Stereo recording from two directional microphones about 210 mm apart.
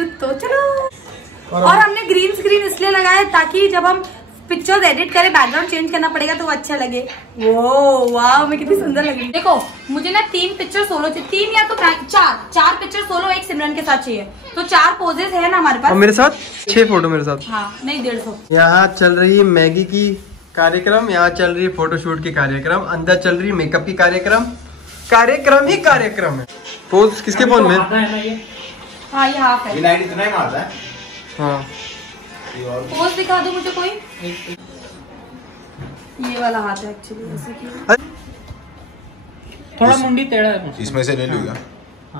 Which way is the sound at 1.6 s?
5° left (ahead or behind).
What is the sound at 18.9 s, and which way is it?
A woman's voice, 15° left (ahead or behind).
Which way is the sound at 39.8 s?
50° right (ahead or behind).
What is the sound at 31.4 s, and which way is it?
A man's voice, 5° right (ahead or behind).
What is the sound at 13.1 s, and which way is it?
A woman's voice, 5° right (ahead or behind).